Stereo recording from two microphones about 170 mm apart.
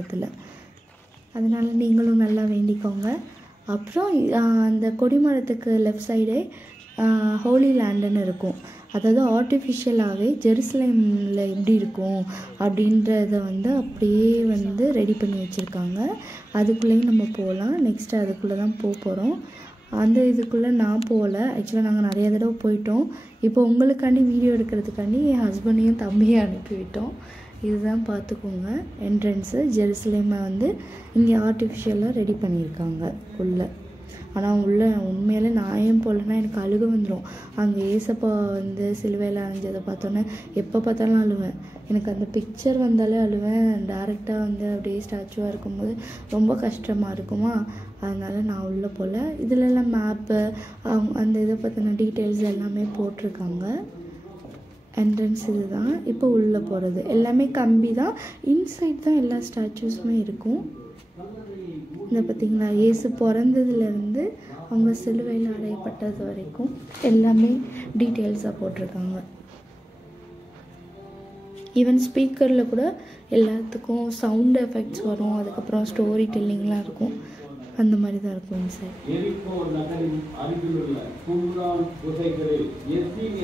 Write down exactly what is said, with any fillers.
அதனால் நீங்களும் நல்லா வேண்டிக்கோங்க. அப்புறம் அந்த கொடிமரத்துக்கு லெஃப்ட் சைடே ஹோலி லேண்டுன்னு இருக்கும். அதாவது ஆர்டிஃபிஷியலாகவே ஜெருசலேமில் எப்படி இருக்கும் அப்படின்றத வந்து அப்படியே வந்து ரெடி பண்ணி வச்சுருக்காங்க. அதுக்குள்ளேயும் நம்ம போகலாம். நெக்ஸ்ட்டு அதுக்குள்ளே தான் போக போகிறோம். அந்த இதுக்குள்ளே நான் போகல. ஆக்சுவலாக நாங்கள் நிறைய தடவை போயிட்டோம். இப்போ உங்களுக்காண்டி வீடியோ எடுக்கிறதுக்காண்டி என் ஹஸ்பண்டையும் தம்பியும் அனுப்பிவிட்டோம். இதுதான் பார்த்துக்கோங்க என்ட்ரன்ஸு. ஜெருசலேமை வந்து இங்கே ஆர்டிஃபிஷியலாக ரெடி பண்ணியிருக்காங்க உள்ளே. ஆனால் உள்ளே உண்மையிலே நான் ஏன் போகலன்னா எனக்கு அழுக வந்துடும். அங்கே ஏசப்பா வந்து சிலுவையில் அணிஞ்சதை பார்த்தோன்னே எப்போ பார்த்தாலும் அழுவேன். எனக்கு அந்த பிக்சர் வந்தாலே அழுவேன். டேரெக்டாக வந்து அப்படியே ஸ்டாச்சுவாக இருக்கும்போது ரொம்ப கஷ்டமாக இருக்குமா, அதனால் நான் உள்ளே போகல. இதிலெல்லாம் மேப்பு அந்த இதை பற்றின டீட்டெயில்ஸ் எல்லாமே போட்டிருக்காங்க. என்ட்ரன்ஸ் இது தான். இப்போ உள்ளே போகிறது எல்லாமே கம்பி தான். இன்சைட் தான் எல்லா ஸ்டாச்சூஸுமே இருக்கும். இந்த பார்த்திங்களா, இயேசு பிறந்ததுலேருந்து அவங்க சிலுவையில் அறையப்பட்டது வரைக்கும் எல்லாமே டீட்டெயில்ஸாக போட்டிருக்காங்க. ஈவன் ஸ்பீக்கரில் கூட எல்லாத்துக்கும் சவுண்ட் எஃபெக்ட்ஸ் வரும். அதுக்கப்புறம் ஸ்டோரி டெல்லிங்லாம் இருக்கும். அந்த மாதிரி தான் இருக்கும் இன்சைட்.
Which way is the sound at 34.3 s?
15° right (ahead or behind).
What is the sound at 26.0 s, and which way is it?
A woman's voice, 5° right (ahead or behind).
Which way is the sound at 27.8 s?
Centre (ahead or behind).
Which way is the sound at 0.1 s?
15° right (ahead or behind).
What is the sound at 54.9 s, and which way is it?
A woman's voice, 20° right (ahead or behind).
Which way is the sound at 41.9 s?
20° right (ahead or behind).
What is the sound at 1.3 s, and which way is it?
A woman's voice, 15° right (ahead or behind).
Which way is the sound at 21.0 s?
20° right (ahead or behind).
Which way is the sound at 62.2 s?
15° right (ahead or behind).